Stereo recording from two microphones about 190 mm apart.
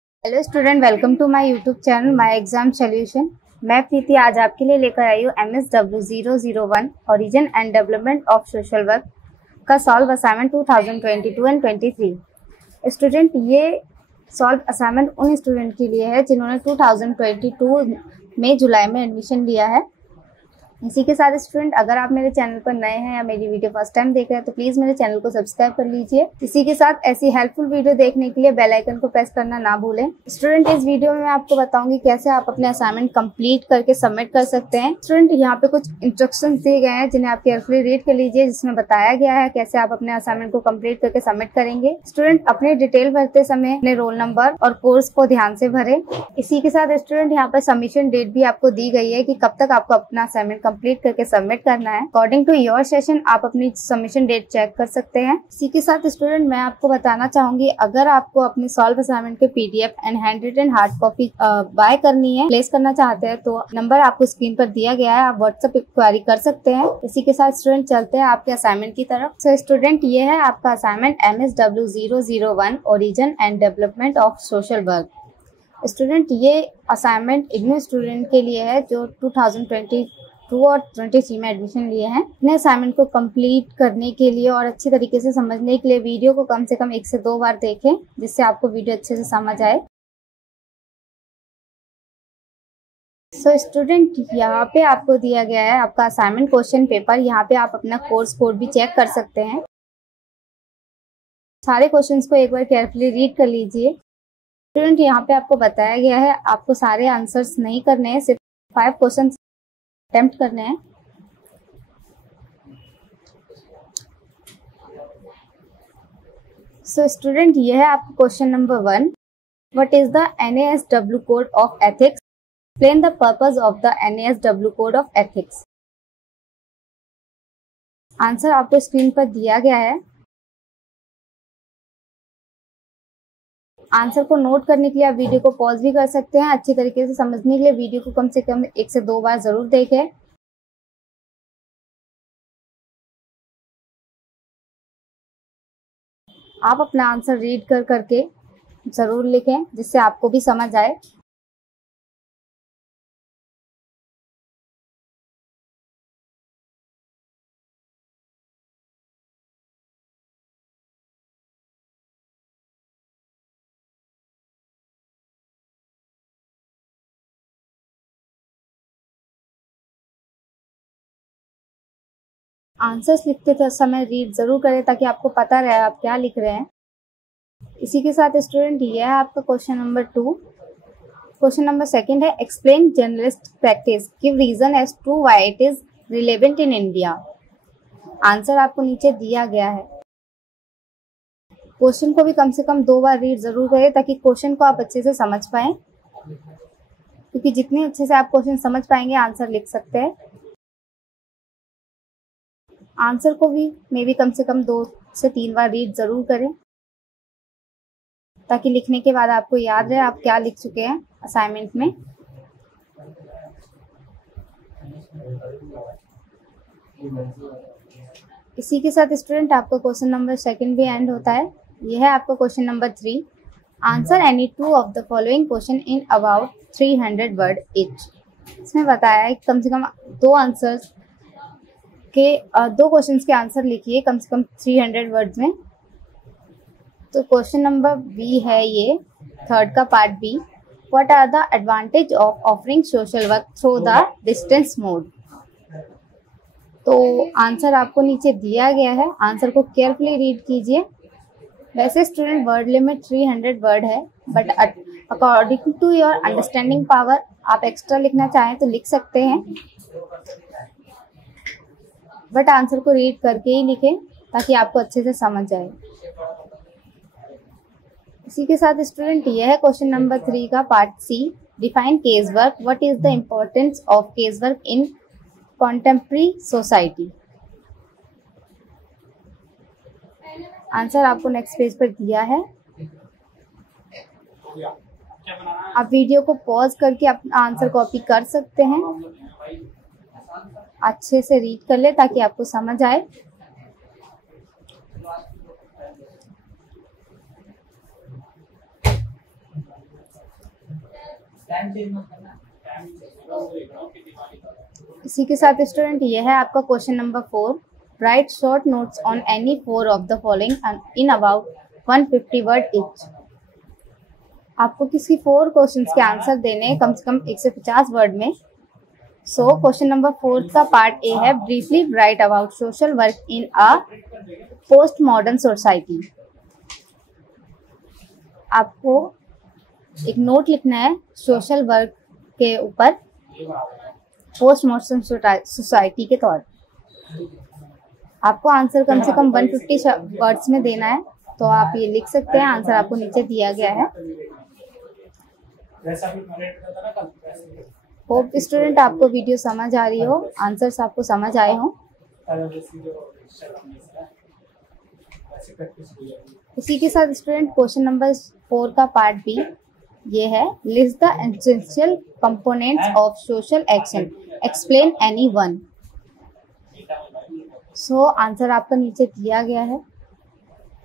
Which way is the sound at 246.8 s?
20° right (ahead or behind).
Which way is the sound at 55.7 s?
20° right (ahead or behind).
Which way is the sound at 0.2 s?
20° right (ahead or behind).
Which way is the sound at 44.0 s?
10° right (ahead or behind).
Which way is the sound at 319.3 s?
10° right (ahead or behind).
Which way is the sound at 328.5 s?
5° right (ahead or behind).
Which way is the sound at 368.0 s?
15° right (ahead or behind).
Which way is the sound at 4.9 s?
10° right (ahead or behind).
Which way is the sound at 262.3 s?
20° right (ahead or behind).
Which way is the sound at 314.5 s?
15° right (ahead or behind).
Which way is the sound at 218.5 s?
15° right (ahead or behind).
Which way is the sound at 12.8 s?
10° right (ahead or behind).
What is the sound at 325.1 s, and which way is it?
A woman's voice, 15° right (ahead or behind).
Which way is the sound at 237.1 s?
20° right (ahead or behind).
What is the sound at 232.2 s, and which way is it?
A woman's voice, 10° right (ahead or behind).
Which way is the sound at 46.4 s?
5° right (ahead or behind).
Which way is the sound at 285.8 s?
15° right (ahead or behind).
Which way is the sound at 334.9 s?
5° right (ahead or behind).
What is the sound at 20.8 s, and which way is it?
A woman's voice, 10° right (ahead or behind).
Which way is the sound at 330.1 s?
20° right (ahead or behind).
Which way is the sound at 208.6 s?
15° right (ahead or behind).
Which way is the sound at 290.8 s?
15° right (ahead or behind).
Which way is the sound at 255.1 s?
15° right (ahead or behind).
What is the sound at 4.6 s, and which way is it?
Speech, 10° left (ahead or behind).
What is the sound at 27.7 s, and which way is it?
A woman's voice, 15° right (ahead or behind).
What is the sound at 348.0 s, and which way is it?
A woman's voice, 15° right (ahead or behind).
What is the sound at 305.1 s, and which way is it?
Speech, 15° right (ahead or behind).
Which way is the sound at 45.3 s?
5° right (ahead or behind).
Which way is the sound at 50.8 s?
Centre (ahead or behind).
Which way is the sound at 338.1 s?
15° right (ahead or behind).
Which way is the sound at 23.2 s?
15° right (ahead or behind).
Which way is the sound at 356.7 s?
20° right (ahead or behind).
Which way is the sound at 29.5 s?
15° right (ahead or behind).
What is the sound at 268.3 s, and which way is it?
A woman's voice, 15° right (ahead or behind).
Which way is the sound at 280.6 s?
5° right (ahead or behind).